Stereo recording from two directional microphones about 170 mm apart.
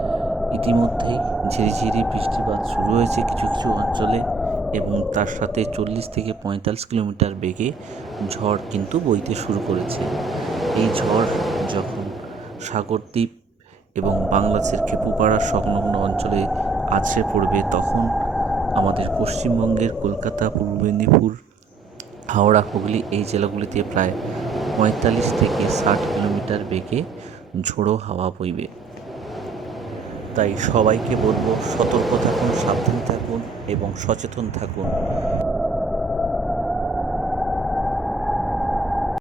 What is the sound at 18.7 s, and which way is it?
Speech, 35° right (ahead or behind).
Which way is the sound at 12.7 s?
35° right (ahead or behind).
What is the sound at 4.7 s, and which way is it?
Speech, 50° right (ahead or behind).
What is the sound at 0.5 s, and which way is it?
Speech, 35° right (ahead or behind).